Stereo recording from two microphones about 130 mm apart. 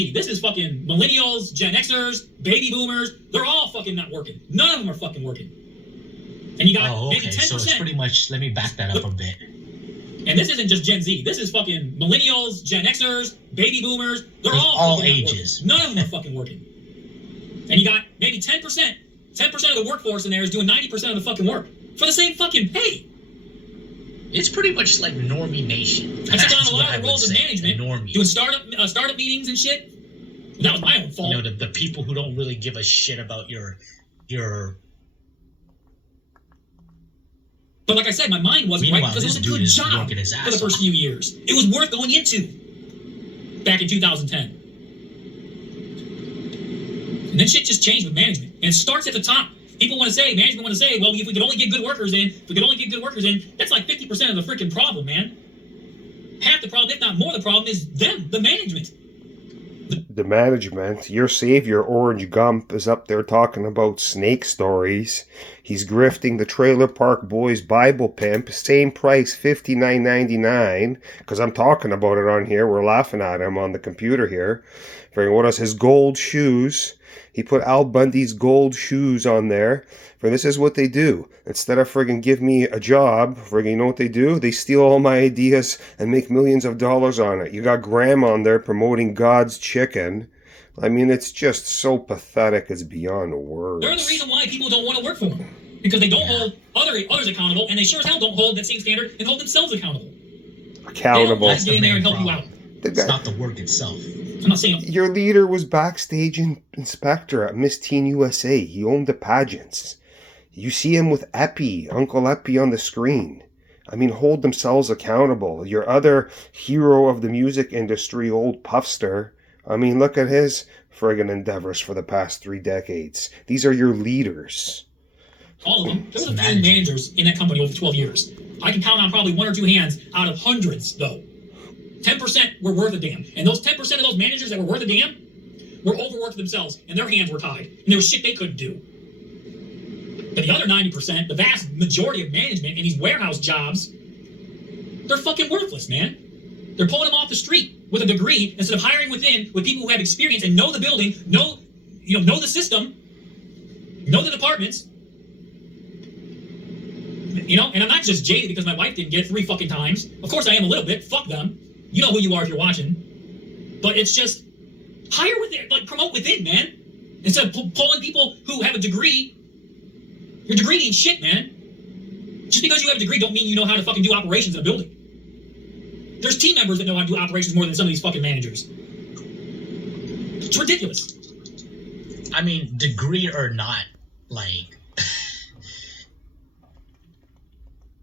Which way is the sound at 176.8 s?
20° right (ahead or behind).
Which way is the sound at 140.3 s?
15° right (ahead or behind).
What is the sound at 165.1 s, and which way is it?
A woman's voice, 15° right (ahead or behind).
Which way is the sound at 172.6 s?
15° right (ahead or behind).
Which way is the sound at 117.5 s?
10° right (ahead or behind).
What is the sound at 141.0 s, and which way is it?
A man's voice, 15° right (ahead or behind).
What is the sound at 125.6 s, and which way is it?
A man's voice, 15° right (ahead or behind).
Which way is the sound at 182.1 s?
10° right (ahead or behind).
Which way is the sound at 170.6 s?
15° right (ahead or behind).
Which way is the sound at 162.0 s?
15° right (ahead or behind).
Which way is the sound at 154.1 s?
15° right (ahead or behind).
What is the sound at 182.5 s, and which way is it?
A man's voice, 10° right (ahead or behind).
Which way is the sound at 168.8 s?
15° right (ahead or behind).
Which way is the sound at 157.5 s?
15° right (ahead or behind).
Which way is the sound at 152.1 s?
15° right (ahead or behind).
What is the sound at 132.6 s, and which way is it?
A man's voice, 15° right (ahead or behind).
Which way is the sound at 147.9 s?
15° right (ahead or behind).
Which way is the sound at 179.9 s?
15° right (ahead or behind).